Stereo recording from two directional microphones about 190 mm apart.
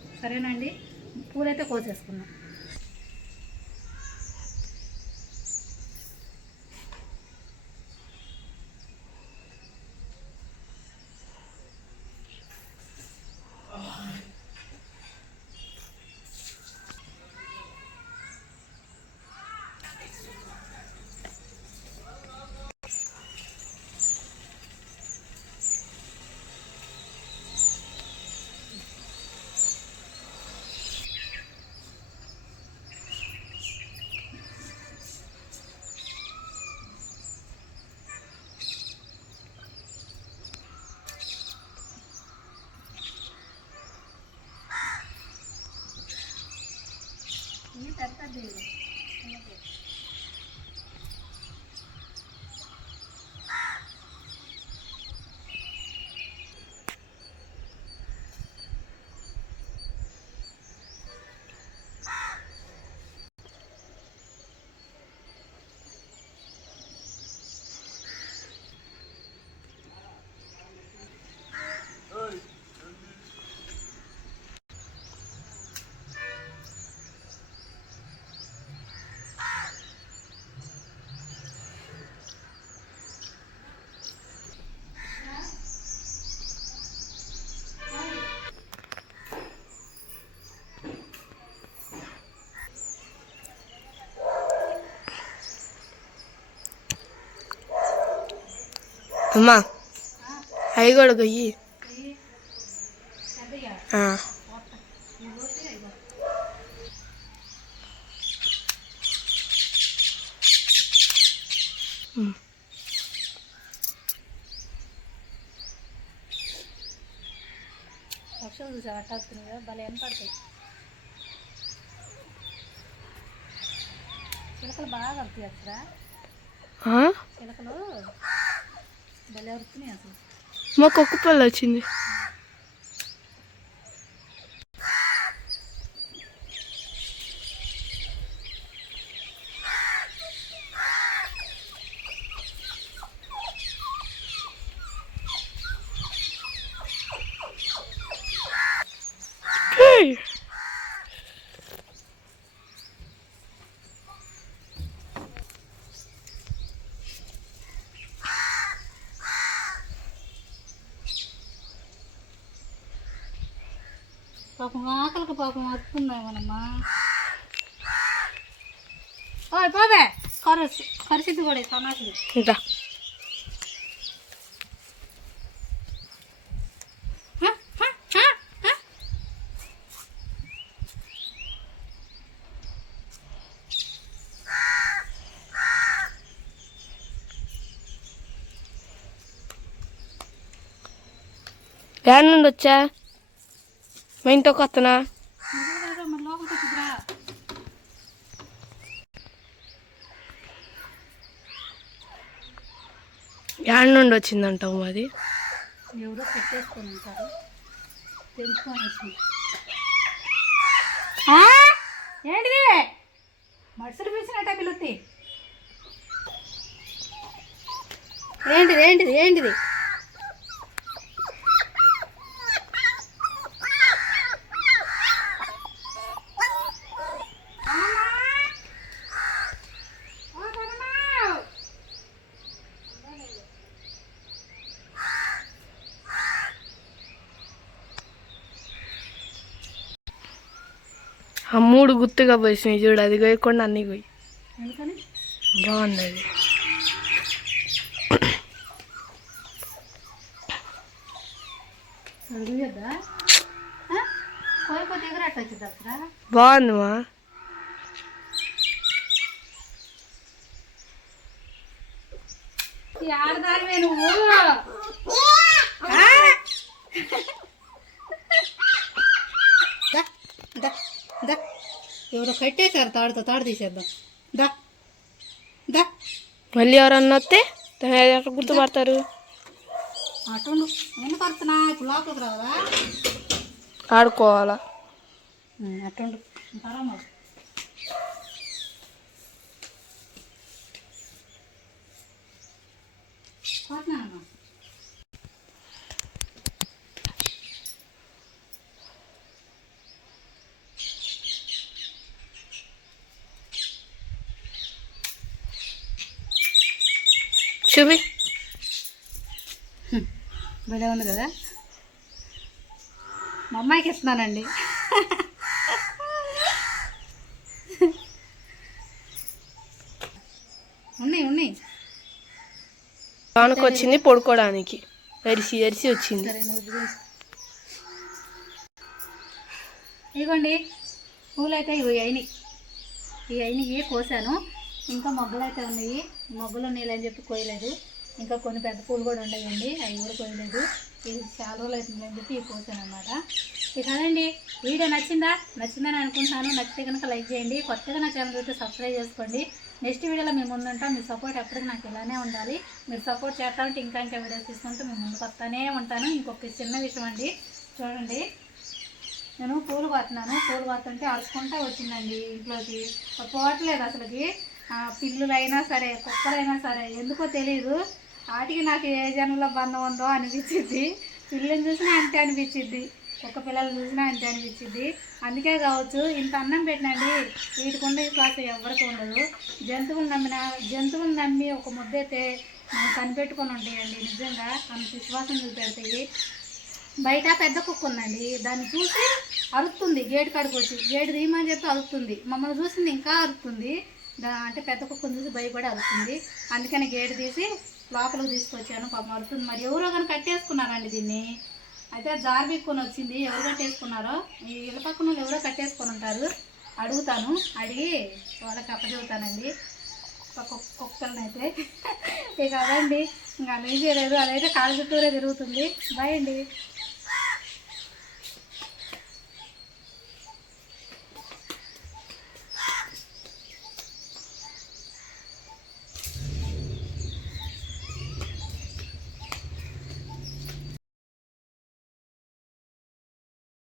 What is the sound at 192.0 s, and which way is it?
Speech, 5° right (ahead or behind).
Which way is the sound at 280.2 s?
25° left (ahead or behind).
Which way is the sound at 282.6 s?
35° left (ahead or behind).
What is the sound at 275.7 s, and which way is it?
Speech, 45° left (ahead or behind).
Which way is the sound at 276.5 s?
Centre (ahead or behind).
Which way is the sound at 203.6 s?
Centre (ahead or behind).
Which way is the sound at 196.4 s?
25° right (ahead or behind).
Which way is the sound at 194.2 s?
5° left (ahead or behind).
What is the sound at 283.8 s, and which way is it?
Speech, 5° left (ahead or behind).